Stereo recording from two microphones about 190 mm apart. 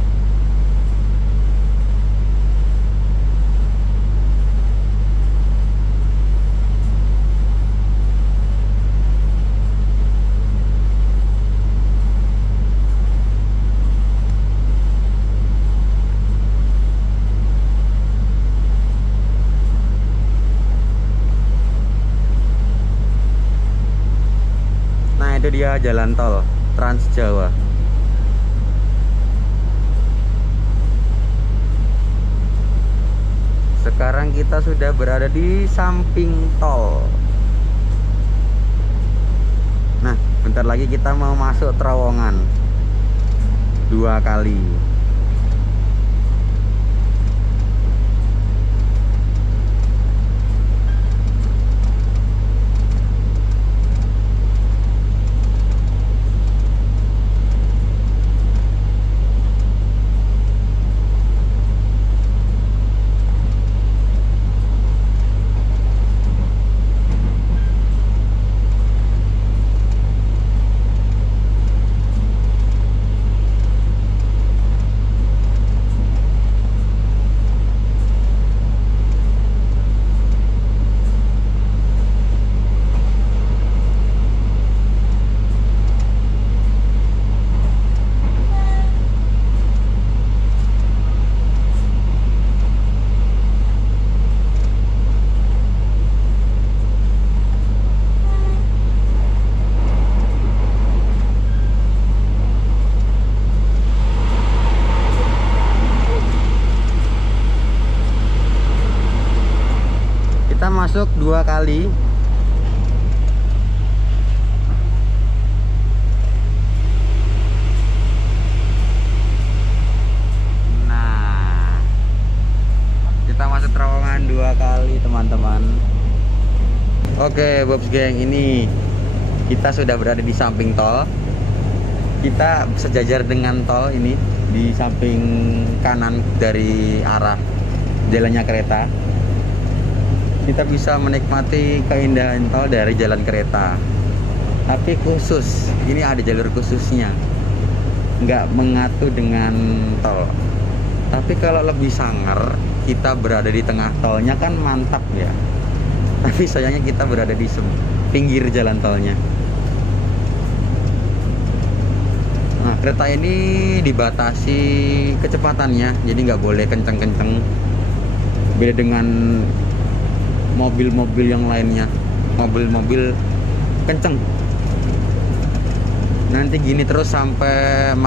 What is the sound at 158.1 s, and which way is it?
Speech, 55° left (ahead or behind).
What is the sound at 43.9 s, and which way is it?
Speech, centre (ahead or behind).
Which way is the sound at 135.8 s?
55° left (ahead or behind).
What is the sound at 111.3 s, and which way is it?
Speech, centre (ahead or behind).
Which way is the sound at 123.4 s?
Centre (ahead or behind).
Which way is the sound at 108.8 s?
Centre (ahead or behind).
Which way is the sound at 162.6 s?
50° left (ahead or behind).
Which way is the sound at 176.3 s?
50° left (ahead or behind).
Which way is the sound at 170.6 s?
50° left (ahead or behind).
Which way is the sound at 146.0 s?
55° left (ahead or behind).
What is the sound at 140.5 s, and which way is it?
Speech, 55° left (ahead or behind).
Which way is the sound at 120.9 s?
Centre (ahead or behind).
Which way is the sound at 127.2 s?
50° left (ahead or behind).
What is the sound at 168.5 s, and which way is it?
Speech, 50° left (ahead or behind).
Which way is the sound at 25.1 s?
Centre (ahead or behind).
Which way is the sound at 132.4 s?
60° left (ahead or behind).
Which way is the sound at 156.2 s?
50° left (ahead or behind).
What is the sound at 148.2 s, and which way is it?
Speech, 50° left (ahead or behind).